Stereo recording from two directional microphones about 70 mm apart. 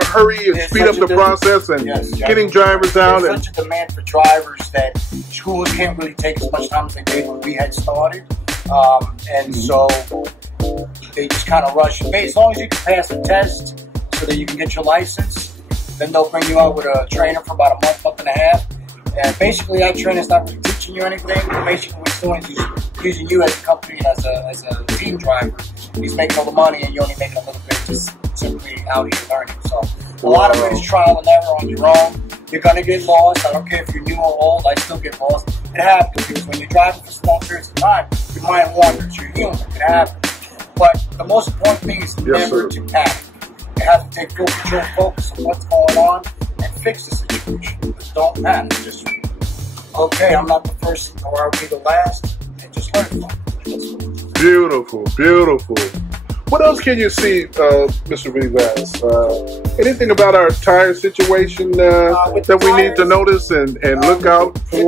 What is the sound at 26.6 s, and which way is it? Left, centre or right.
Music, right.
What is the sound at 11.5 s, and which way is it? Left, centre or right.
Music, right.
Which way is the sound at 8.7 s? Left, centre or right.
Right.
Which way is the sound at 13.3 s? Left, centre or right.
Centre.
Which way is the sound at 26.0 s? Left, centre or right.
Right.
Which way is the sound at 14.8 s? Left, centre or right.
Right.